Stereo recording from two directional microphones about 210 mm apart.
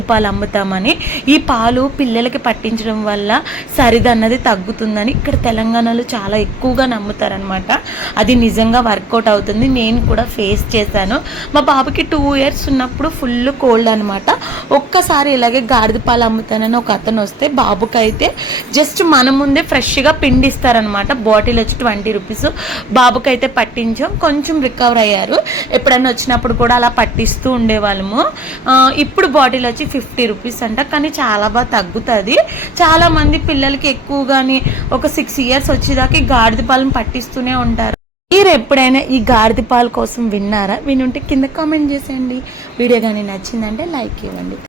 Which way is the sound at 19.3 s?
5° right (ahead or behind).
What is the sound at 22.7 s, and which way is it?
A woman's voice, centre (ahead or behind).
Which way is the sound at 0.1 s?
10° right (ahead or behind).